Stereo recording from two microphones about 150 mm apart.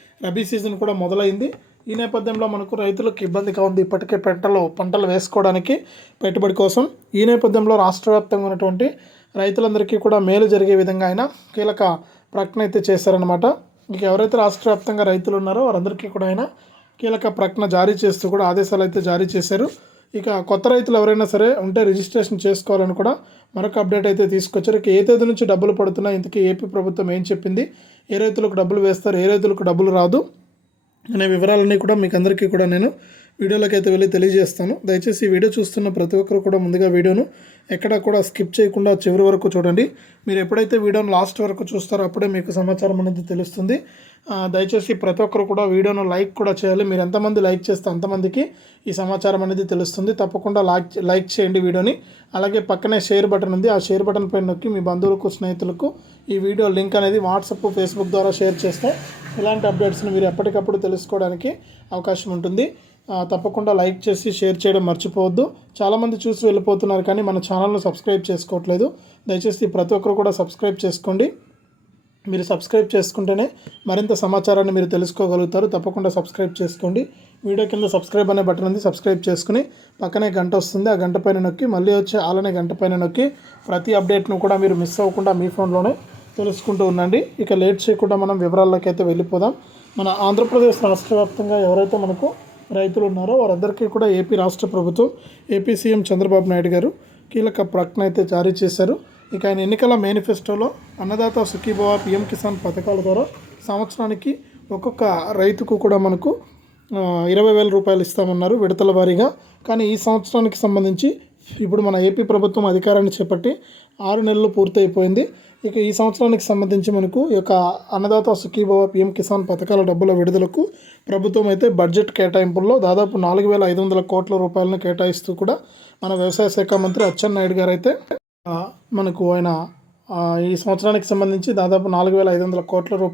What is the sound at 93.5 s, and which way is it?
Speech, 30° left (ahead or behind).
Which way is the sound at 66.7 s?
35° left (ahead or behind).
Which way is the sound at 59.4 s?
45° left (ahead or behind).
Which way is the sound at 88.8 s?
30° left (ahead or behind).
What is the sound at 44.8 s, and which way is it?
Speech, 80° left.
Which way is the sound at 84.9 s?
15° left (ahead or behind).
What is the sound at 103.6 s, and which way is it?
Speech, 55° left (ahead or behind).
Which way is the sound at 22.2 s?
35° left (ahead or behind).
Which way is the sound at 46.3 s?
45° left (ahead or behind).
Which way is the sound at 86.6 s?
30° left (ahead or behind).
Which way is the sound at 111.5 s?
35° left (ahead or behind).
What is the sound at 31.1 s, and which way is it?
Speech, 60° left (ahead or behind).